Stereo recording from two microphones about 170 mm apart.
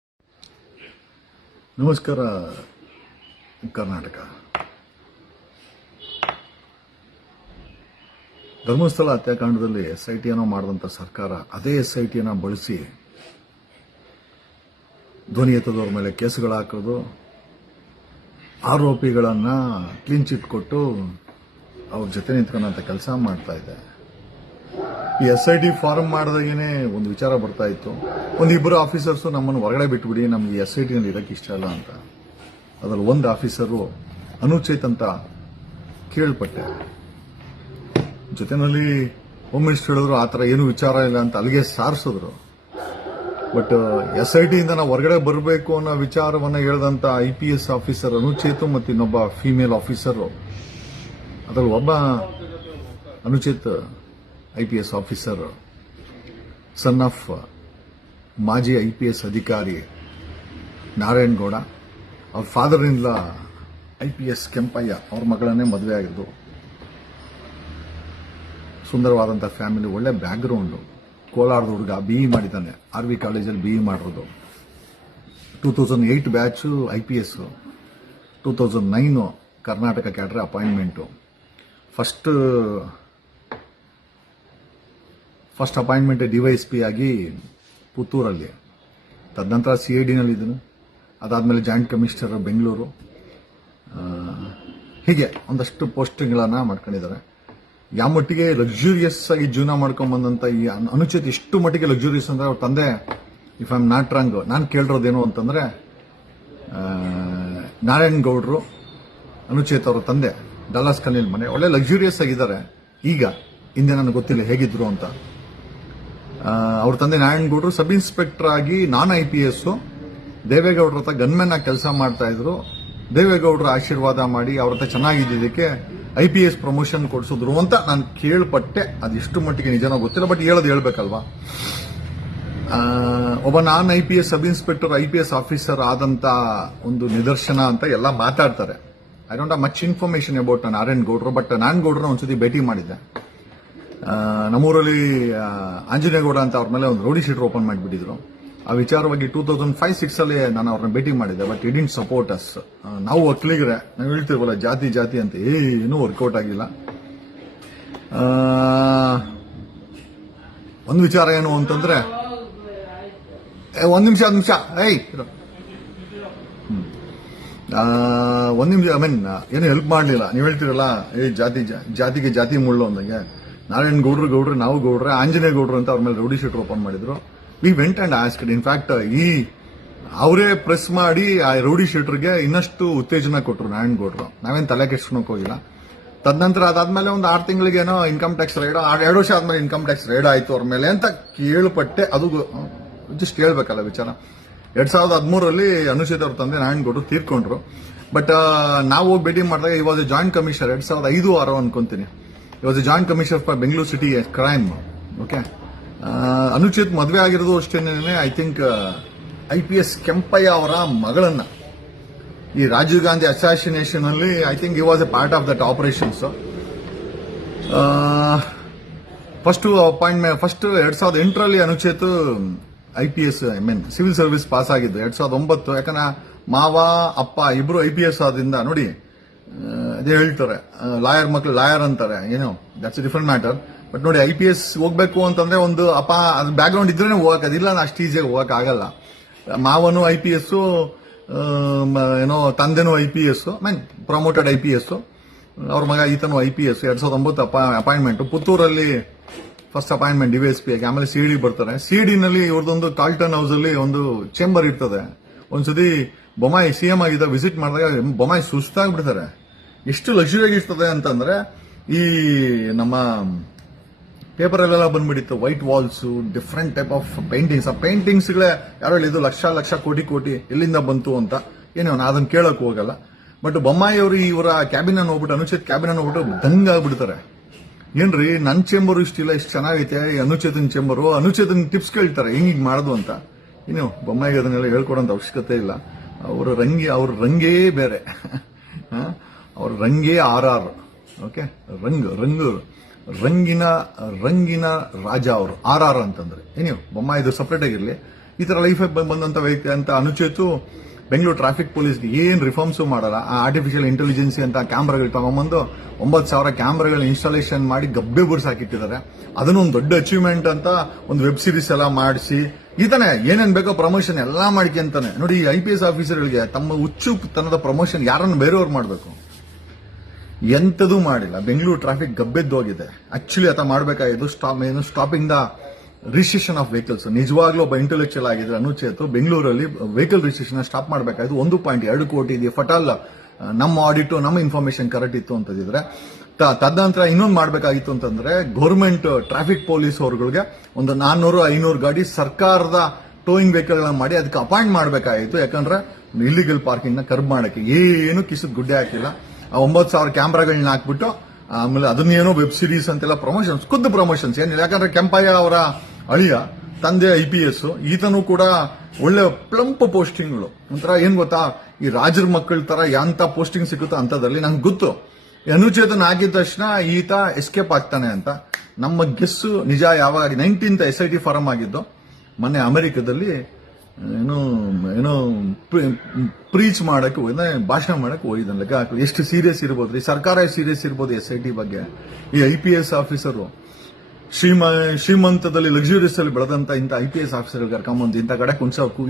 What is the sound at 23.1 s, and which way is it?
Speech, 10° left (ahead or behind).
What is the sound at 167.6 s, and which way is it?
Speech, 20° left (ahead or behind).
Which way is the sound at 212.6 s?
20° left (ahead or behind).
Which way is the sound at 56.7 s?
20° left (ahead or behind).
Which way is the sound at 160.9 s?
20° left (ahead or behind).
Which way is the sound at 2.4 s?
Centre (ahead or behind).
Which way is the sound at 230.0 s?
20° left (ahead or behind).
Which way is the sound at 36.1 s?
20° left (ahead or behind).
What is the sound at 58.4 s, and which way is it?
Speech, 20° left (ahead or behind).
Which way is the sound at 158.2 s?
20° left (ahead or behind).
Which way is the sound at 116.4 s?
20° left (ahead or behind).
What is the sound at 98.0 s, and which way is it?
A man's voice, 20° left (ahead or behind).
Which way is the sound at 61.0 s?
20° left (ahead or behind).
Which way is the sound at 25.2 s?
20° left (ahead or behind).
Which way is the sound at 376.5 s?
20° left (ahead or behind).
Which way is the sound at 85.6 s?
20° left (ahead or behind).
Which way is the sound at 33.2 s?
20° left (ahead or behind).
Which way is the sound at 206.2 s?
20° left (ahead or behind).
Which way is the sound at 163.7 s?
20° left (ahead or behind).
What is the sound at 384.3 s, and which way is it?
A man's voice, 20° left (ahead or behind).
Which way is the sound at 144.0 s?
20° left (ahead or behind).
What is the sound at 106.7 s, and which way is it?
A man's voice, 20° left (ahead or behind).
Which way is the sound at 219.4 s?
20° left (ahead or behind).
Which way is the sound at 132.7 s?
20° left (ahead or behind).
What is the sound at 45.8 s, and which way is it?
Speech, 20° left (ahead or behind).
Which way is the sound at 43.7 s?
20° left (ahead or behind).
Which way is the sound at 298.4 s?
20° left (ahead or behind).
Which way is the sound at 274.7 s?
20° left (ahead or behind).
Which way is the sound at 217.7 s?
20° left (ahead or behind).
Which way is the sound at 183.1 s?
20° left (ahead or behind).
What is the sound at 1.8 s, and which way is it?
Speech, 20° left (ahead or behind).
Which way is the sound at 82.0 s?
15° left (ahead or behind).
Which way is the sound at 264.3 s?
20° left (ahead or behind).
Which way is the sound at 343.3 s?
20° left (ahead or behind).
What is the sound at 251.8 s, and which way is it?
Speech, 20° left (ahead or behind).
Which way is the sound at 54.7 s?
20° left (ahead or behind).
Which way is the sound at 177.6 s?
20° left (ahead or behind).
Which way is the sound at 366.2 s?
20° left (ahead or behind).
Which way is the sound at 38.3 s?
20° left (ahead or behind).